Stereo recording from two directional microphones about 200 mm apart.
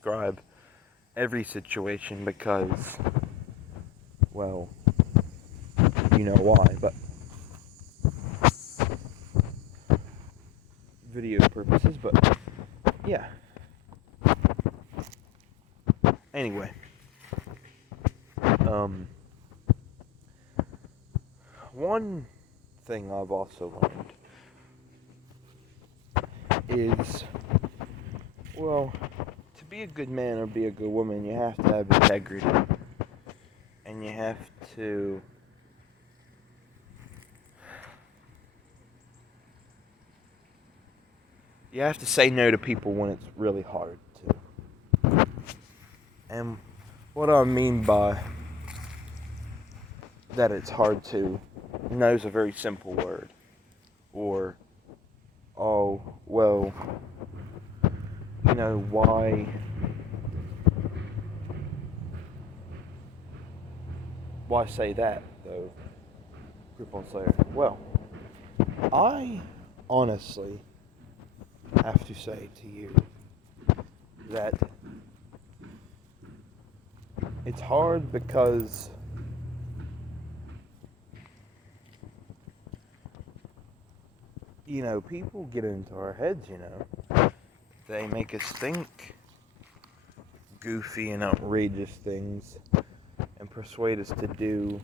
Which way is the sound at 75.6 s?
90° right.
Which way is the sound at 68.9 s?
25° right (ahead or behind).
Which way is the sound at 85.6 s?
25° right (ahead or behind).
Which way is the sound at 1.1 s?
10° right (ahead or behind).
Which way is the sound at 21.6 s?
5° right (ahead or behind).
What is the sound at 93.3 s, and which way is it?
Speech, 25° right (ahead or behind).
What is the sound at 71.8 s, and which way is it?
Speech, centre (ahead or behind).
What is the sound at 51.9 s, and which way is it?
Speech, 5° right (ahead or behind).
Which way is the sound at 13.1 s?
40° right (ahead or behind).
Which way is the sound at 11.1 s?
40° right (ahead or behind).